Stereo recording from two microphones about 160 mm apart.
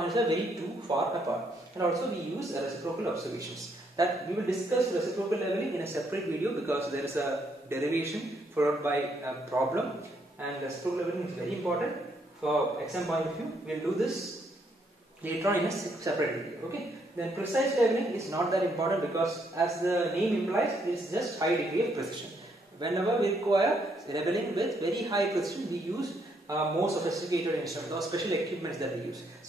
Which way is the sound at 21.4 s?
20° right (ahead or behind).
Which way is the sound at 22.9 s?
20° right (ahead or behind).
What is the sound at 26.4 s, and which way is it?
Speech, 20° right (ahead or behind).